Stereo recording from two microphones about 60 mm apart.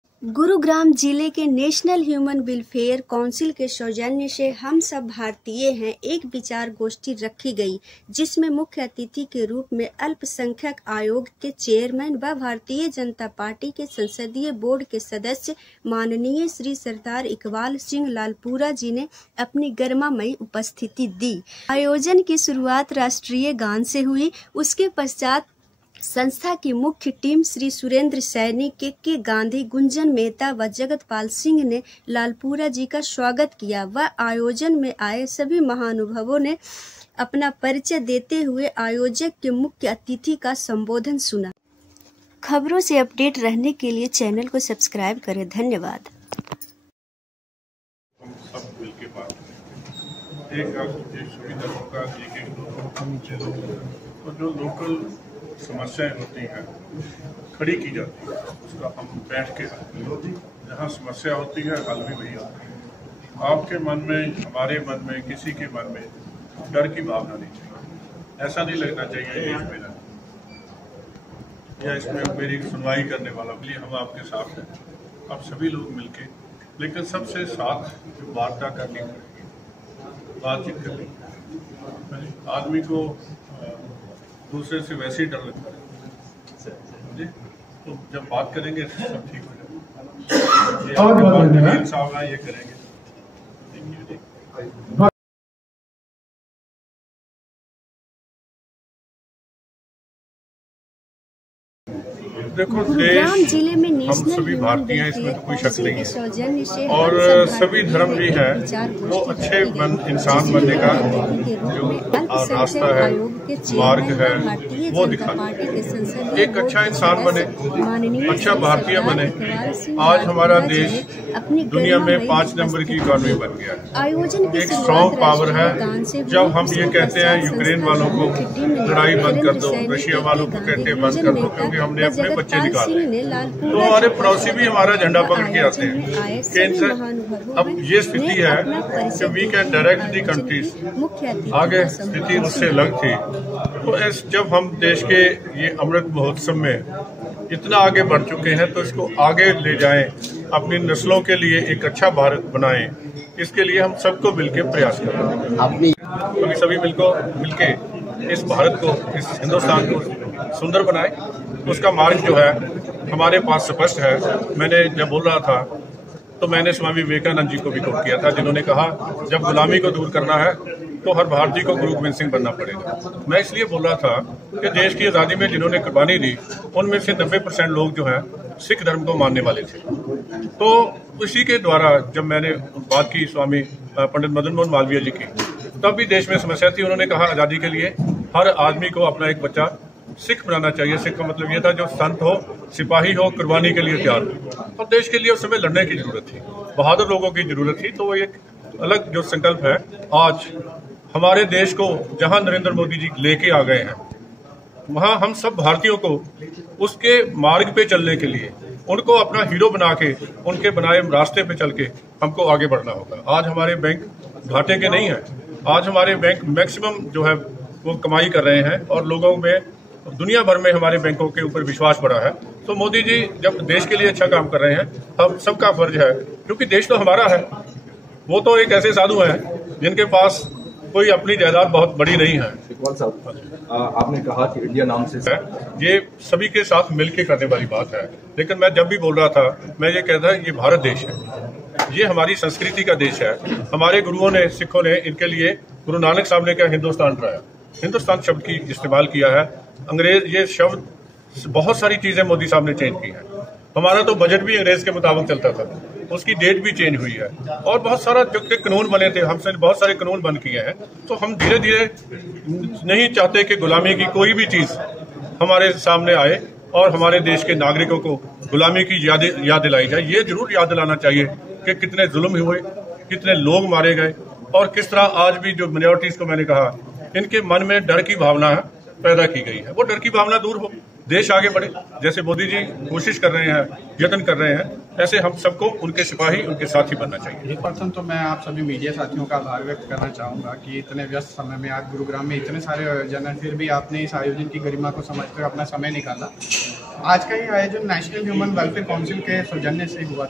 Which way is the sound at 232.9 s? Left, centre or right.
Centre.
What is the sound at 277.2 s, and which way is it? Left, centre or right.
A man's voice, centre.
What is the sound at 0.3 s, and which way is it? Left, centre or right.
Speech, centre.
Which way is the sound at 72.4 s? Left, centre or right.
Centre.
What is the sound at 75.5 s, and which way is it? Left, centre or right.
Speech, centre.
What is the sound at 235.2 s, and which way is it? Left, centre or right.
A man's voice, centre.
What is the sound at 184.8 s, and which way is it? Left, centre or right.
A man's voice, centre.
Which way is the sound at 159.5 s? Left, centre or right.
Centre.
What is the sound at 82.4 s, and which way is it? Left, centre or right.
A man's voice, centre.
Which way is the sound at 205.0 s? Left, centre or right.
Centre.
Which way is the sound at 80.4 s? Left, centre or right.
Centre.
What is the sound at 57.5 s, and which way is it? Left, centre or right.
A man's voice, centre.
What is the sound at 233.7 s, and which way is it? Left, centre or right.
A man's voice, left.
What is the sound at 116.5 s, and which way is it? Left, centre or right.
A man's voice, centre.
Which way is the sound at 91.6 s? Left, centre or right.
Centre.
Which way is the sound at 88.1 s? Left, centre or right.
Centre.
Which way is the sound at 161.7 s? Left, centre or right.
Centre.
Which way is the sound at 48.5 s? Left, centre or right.
Centre.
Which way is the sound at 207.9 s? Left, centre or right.
Centre.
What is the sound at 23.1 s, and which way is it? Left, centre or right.
A woman's voice, centre.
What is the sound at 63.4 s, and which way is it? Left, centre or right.
A man's voice, centre.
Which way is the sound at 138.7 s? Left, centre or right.
Centre.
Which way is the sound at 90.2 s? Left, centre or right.
Right.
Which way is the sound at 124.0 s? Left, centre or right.
Centre.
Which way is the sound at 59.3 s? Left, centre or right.
Centre.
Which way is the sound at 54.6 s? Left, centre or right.
Centre.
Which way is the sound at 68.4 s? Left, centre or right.
Centre.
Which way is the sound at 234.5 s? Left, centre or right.
Left.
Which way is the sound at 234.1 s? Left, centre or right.
Left.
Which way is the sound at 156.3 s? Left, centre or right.
Centre.